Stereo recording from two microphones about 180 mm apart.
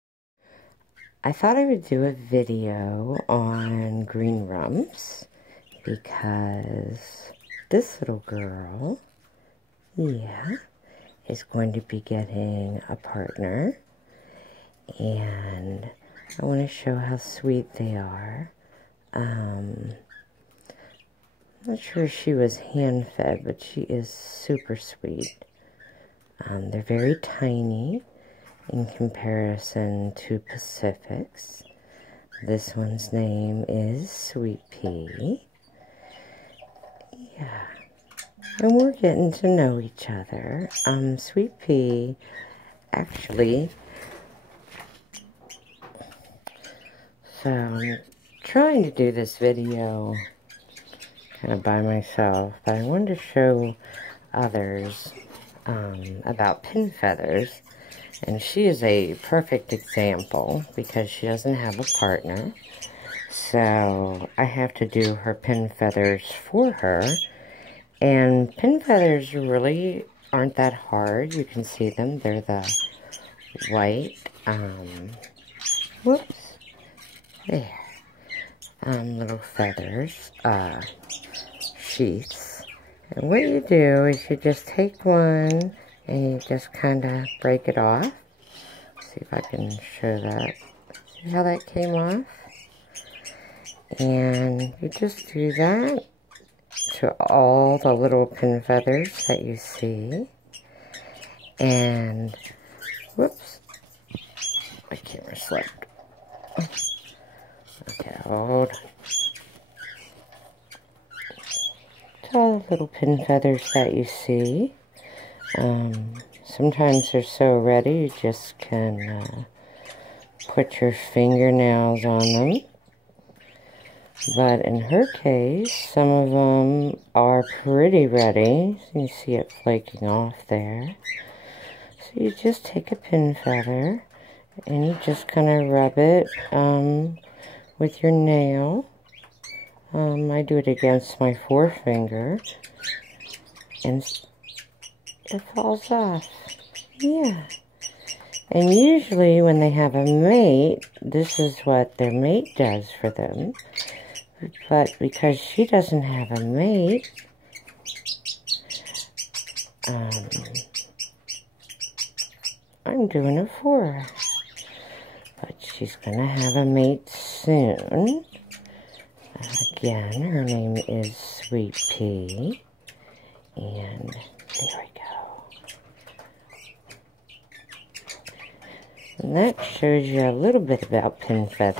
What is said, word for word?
I thought I would do a video on green rumps because this little girl, yeah, is going to be getting a partner, and I want to show how sweet they are. Um, I'm not sure she was hand-fed, but she is super sweet. Um, they're very tiny in comparison to Pacific's. This one's name is Sweet Pea. Yeah, and we're getting to know each other. Um, Sweet Pea actually So I'm trying to do this video kind of by myself, but I wanted to show others um, about pin feathers, and she is a perfect example because she doesn't have a partner, so I have to do her pin feathers for her. And pin feathers really aren't that hard. You can see them. They're the white, um, whoops. There, um, little feathers, uh, sheaths, and what you do is you just take one and you just kind of break it off. Let's see if I can show that. See how that came off? And you just do that to all the little pin feathers that you see, and, whoops, my camera slipped. Okay, hold on. To all the little pin feathers that you see. Um, sometimes they're so ready you just can uh, put your fingernails on them. But in her case, some of them are pretty ready. You see it flaking off there. So you just take a pin feather and you just kind of rub it um, with your nail. Um, I do it against my forefinger, and it falls off. Yeah. And usually when they have a mate, this is what their mate does for them. But because she doesn't have a mate, um, I'm doing it for her. But she's going to have a mate soon. Again, her name is Sweet Pea. And there we go. And that shows you a little bit about pin feathers.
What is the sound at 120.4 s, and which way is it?
Speech, 30° left (ahead or behind).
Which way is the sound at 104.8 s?
55° left (ahead or behind).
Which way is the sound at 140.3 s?
30° left (ahead or behind).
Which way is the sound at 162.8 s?
30° left (ahead or behind).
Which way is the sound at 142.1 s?
50° left (ahead or behind).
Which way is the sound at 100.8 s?
70° left (ahead or behind).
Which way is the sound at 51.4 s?
50° left (ahead or behind).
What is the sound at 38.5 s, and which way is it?
Speech, 50° left (ahead or behind).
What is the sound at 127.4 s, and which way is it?
Speech, 55° left (ahead or behind).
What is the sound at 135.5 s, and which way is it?
Speech, 45° left (ahead or behind).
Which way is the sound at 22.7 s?
50° left (ahead or behind).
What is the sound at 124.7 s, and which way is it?
Speech, 50° left (ahead or behind).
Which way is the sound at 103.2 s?
55° left (ahead or behind).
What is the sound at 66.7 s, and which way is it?
Speech, 60° left (ahead or behind).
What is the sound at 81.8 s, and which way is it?
Speech, 75° left (ahead or behind).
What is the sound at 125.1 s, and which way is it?
Speech, 35° left (ahead or behind).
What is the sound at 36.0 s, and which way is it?
Chicken, 50° left (ahead or behind).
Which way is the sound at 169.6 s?
35° left (ahead or behind).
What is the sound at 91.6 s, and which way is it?
Speech, 60° left (ahead or behind).